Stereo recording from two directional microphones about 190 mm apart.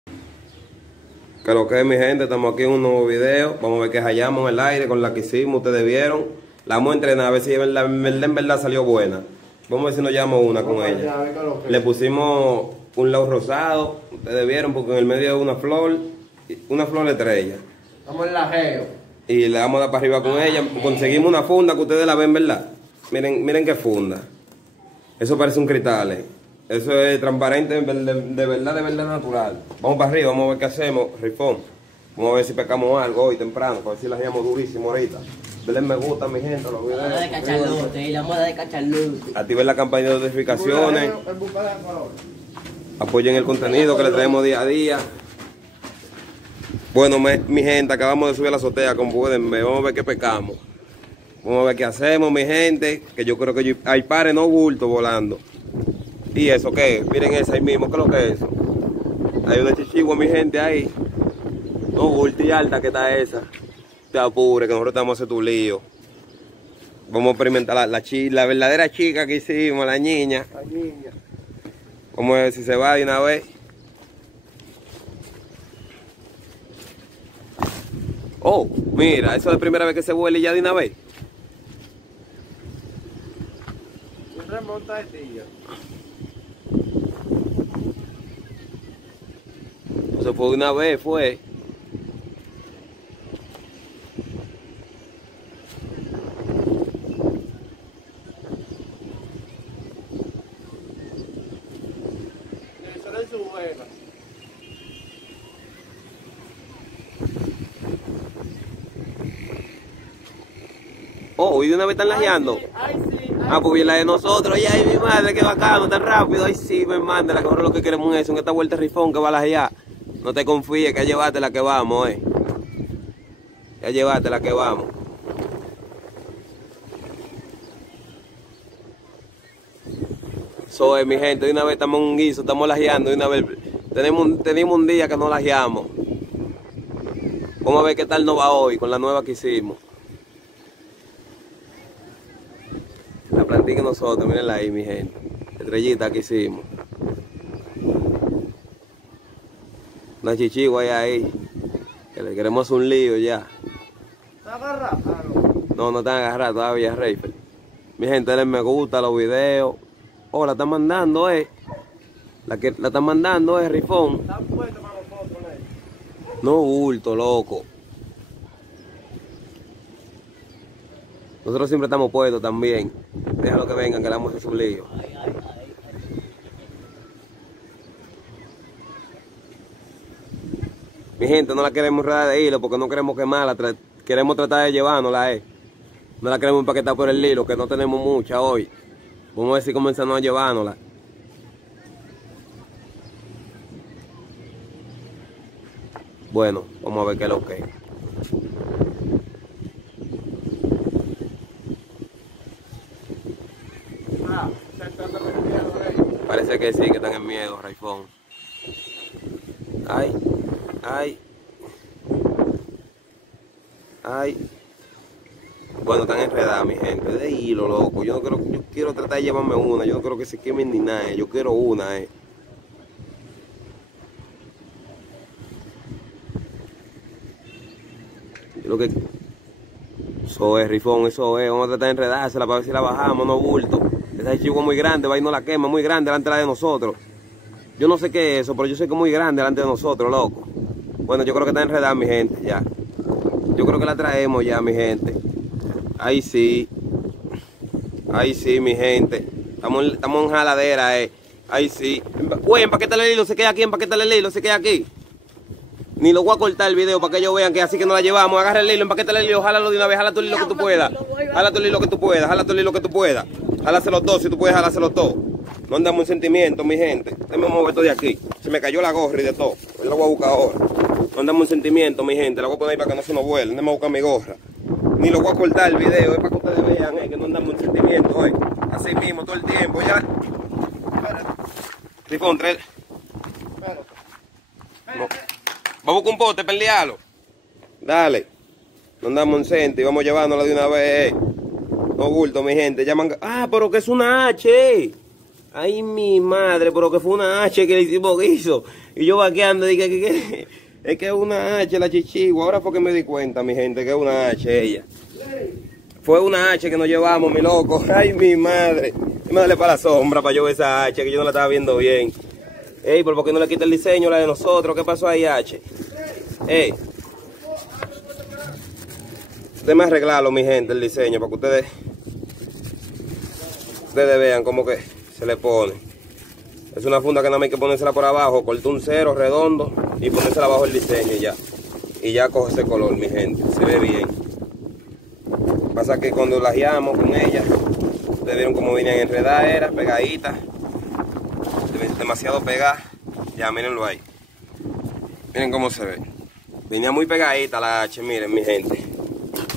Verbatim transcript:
Que lo que es, mi gente, estamos aquí en un nuevo video. Vamos a ver qué hallamos en el aire con la que hicimos, ustedes vieron. La vamos a entrenar a ver si en verdad, en verdad salió buena. Vamos a ver si nos llevamos una con ella. Le pusimos un lado rosado, ustedes vieron, porque en el medio de una flor, una flor estrella. Estamos en la geo. Y le vamos a dar para arriba con ella. Conseguimos una funda que ustedes la ven, ¿verdad? Miren, miren qué funda. Eso parece un cristal, ¿eh? Eso es transparente, de, de, de verdad, de verdad natural. Vamos para arriba, vamos a ver qué hacemos, Rifón. Vamos a ver si pescamos algo hoy temprano, para ver si la hallamos durísimo ahorita. Denle me gusta, mi gente, los videos. Vamos a de cacharlute, la moda de cacharlute. Activen la campaña de notificaciones. Apoyen el contenido que le traemos día a día. Bueno, me, mi gente, acabamos de subir a la azotea, como pueden ver. Vamos a ver qué pescamos. Vamos a ver qué hacemos, mi gente. Que yo creo que yo, hay pares, no bultos volando. ¿Y eso qué? Miren esa ahí mismo, ¿qué es lo que es eso? Hay una chichigua, mi gente, ahí. No bulto y alta que está esa. Te apure, que nosotros estamos haciendo tu lío. Vamos a experimentar la, la, chi, la verdadera chica que hicimos, la niña. La niña. Vamos a ver si se va de una vez. Oh, mira, eso es la primera vez que se vuela y ya de una vez. Se fue una vez, fue. Eso es su buena. Oh, y de una vez están lajeando. Ay, sí, ay, sí, ay, ah, pues bien la de nosotros. Y ay, mi madre, qué bacano, tan rápido. Ay, sí, me manda, la que ahora lo que queremos es eso, en esta vuelta de Rifón que va a lajear. No te confíes, que llévate la que vamos, eh. Ya llévate la que vamos. Eso es, mi gente, de una vez estamos en un guiso, estamos lajeando, de una vez. Tenemos, tenemos un día que no lajeamos. Vamos a ver qué tal nos va hoy con la nueva que hicimos. La plantica nosotros, mírenla ahí, mi gente. Estrellita que hicimos. Una chichigua ahí, que le queremos un lío ya. ¿Está agarrado? No, no están agarrados todavía, Rayfer. Mi gente, denle me gusta los videos. Oh, la están mandando, eh. La que la están mandando es Rifón. ¿Están puestos para nosotros, eh? No bulto, loco. Nosotros siempre estamos puestos también. Déjalo que vengan, que le vamos a hacer su lío. Mi gente, no la queremos enredar de hilo porque no queremos quemarla, tra queremos tratar de llevárnosla, eh. No la queremos empaquetar por el hilo, que no tenemos mucha hoy. Vamos a ver si comenzamos a llevárnosla. Bueno, vamos a ver qué es lo que es. Parece que sí, que están en miedo, Raifón. Ay, ay, ay. Bueno, están enredadas, mi gente. De hilo, loco. Yo no quiero, yo quiero tratar de llevarme una. Yo no quiero que se quemen ni nada. Yo quiero una, eh. Yo lo que... Eso es, Rifón, eso es. Vamos a tratar de enredársela para ver si la bajamos, no bulto. Esa chihuahua muy grande, va y no la quema, muy grande delante de nosotros. Yo no sé qué es eso, pero yo sé que es muy grande delante de nosotros, loco. Bueno, yo creo que está enredada, mi gente, ya. Yo creo que la traemos ya, mi gente. Ahí sí. Ahí sí, mi gente. Estamos, estamos en jaladera, eh. Ahí sí. Güey, empaquétale el hilo, se queda aquí, empaquétale el hilo, se queda aquí. Ni lo voy a cortar el video para que ellos vean que así que nos la llevamos. Agarra el hilo, empaquétale el hilo, jálalo de una vez, jala todo el hilo que tú puedas. Jala todo el hilo que tú puedas, jala todo el hilo que tú puedas. Jáláselo todo, si tú puedes jalárselo todo. No andamos en sentimiento, mi gente. Déjame mover esto de aquí. Se me cayó la gorra y de todo. Yo la voy a buscar ahora. No andamos en sentimiento, mi gente. La voy a poner ahí para que no se nos vuele. Déjame buscar mi gorra. Ni lo voy a cortar el video, es para que ustedes vean eh, que no andamos en sentimiento, eh. Así mismo, todo el tiempo, ya. Espérate. Rifón, trae. Espérate. No. Va a buscar un pote, pelealo. Dale. No andamos en senti, vamos llevándola de una vez, eh. No bulto, mi gente. Llaman... Ah, pero que es una H. Ay, mi madre, pero que fue una H que le hicimos guiso. Y yo vaqueando, dije que, que, que es que es una H la chichigua. Ahora fue que me di cuenta, mi gente, que es una H ella. Fue una H que nos llevamos, mi loco. Ay, mi madre. Me dale para la sombra para yo ver esa H, que yo no la estaba viendo bien. Ey, pero ¿por qué no le quita el diseño la de nosotros? ¿Qué pasó ahí, H? Ey. Déjame arreglarlo, mi gente, el diseño, para que ustedes ustedes vean cómo que se le pone. Es una funda que nada más hay que ponérsela por abajo, cortar un cero redondo y ponérsela abajo el diseño y ya. Y ya coge ese color, mi gente, se ve bien. Pasa que cuando la guiamos con ella, ustedes vieron cómo venían enredadas, era pegadita, demasiado pegada. Ya, mírenlo ahí. Miren cómo se ve. Venía muy pegadita la H, miren, mi gente.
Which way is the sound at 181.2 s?
5° right (ahead or behind).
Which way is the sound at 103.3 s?
20° left (ahead or behind).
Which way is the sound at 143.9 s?
5° right (ahead or behind).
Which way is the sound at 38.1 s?
5° right (ahead or behind).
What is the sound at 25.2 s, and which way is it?
A man's voice, 5° right (ahead or behind).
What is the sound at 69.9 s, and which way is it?
Speech, 5° left (ahead or behind).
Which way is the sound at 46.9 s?
5° right (ahead or behind).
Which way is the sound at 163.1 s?
5° right (ahead or behind).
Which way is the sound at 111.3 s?
Centre (ahead or behind).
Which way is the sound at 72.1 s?
5° left (ahead or behind).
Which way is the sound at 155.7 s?
5° right (ahead or behind).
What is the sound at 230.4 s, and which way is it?
Speech, 10° right (ahead or behind).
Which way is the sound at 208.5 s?
60° left (ahead or behind).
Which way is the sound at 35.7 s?
15° right (ahead or behind).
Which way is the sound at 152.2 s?
5° right (ahead or behind).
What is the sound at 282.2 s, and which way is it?
Speech, centre (ahead or behind).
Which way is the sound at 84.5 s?
5° left (ahead or behind).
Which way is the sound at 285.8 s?
Centre (ahead or behind).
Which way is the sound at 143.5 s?
15° right (ahead or behind).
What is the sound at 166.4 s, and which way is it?
Speech, centre (ahead or behind).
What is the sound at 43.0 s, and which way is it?
A man's voice, 10° right (ahead or behind).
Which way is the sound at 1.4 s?
5° right (ahead or behind).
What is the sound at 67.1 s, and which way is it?
Speech, centre (ahead or behind).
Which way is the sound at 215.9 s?
5° right (ahead or behind).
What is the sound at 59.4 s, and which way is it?
Speech, 5° right (ahead or behind).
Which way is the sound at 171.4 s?
5° right (ahead or behind).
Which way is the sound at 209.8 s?
5° right (ahead or behind).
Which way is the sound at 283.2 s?
5° left (ahead or behind).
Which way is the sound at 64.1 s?
5° right (ahead or behind).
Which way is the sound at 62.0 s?
5° right (ahead or behind).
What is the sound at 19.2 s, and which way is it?
A man's voice, 5° right (ahead or behind).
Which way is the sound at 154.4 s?
Centre (ahead or behind).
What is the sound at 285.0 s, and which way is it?
Clapping, 50° left (ahead or behind).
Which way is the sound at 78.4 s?
Centre (ahead or behind).